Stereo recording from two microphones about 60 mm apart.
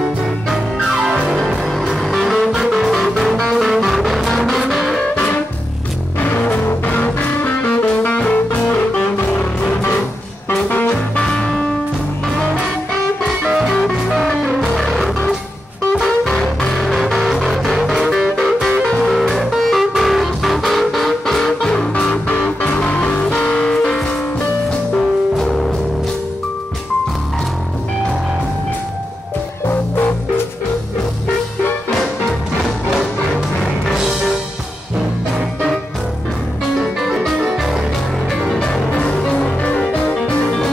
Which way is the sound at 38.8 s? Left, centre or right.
Left.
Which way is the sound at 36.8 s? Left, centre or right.
Centre.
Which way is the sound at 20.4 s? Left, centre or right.
Centre.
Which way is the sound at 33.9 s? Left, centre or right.
Centre.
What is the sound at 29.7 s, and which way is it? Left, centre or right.
Music, left.